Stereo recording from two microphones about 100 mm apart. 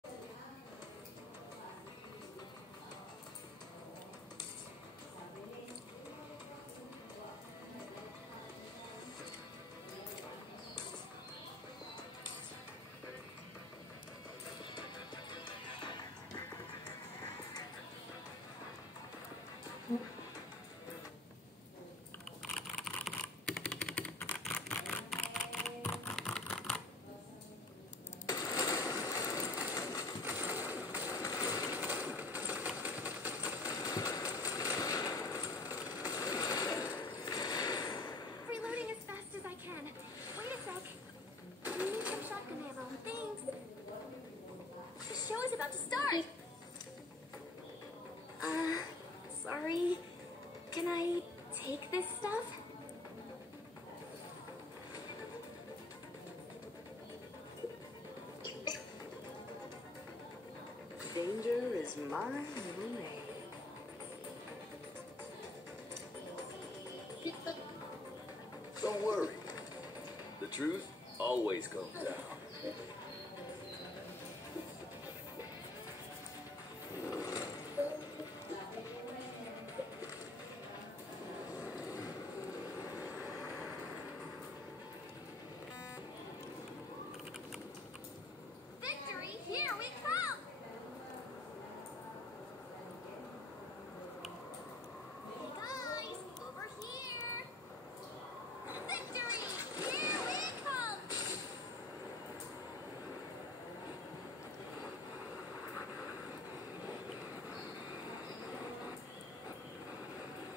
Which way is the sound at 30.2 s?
20° right (ahead or behind).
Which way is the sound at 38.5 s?
15° right (ahead or behind).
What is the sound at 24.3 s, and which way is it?
Typewriter, 5° left (ahead or behind).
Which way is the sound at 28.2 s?
35° left (ahead or behind).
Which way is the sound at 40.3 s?
20° right (ahead or behind).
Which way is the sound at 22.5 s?
5° left (ahead or behind).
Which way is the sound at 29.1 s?
35° left (ahead or behind).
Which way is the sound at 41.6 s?
20° right (ahead or behind).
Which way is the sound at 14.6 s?
50° left (ahead or behind).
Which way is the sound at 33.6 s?
35° left (ahead or behind).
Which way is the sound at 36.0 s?
40° left (ahead or behind).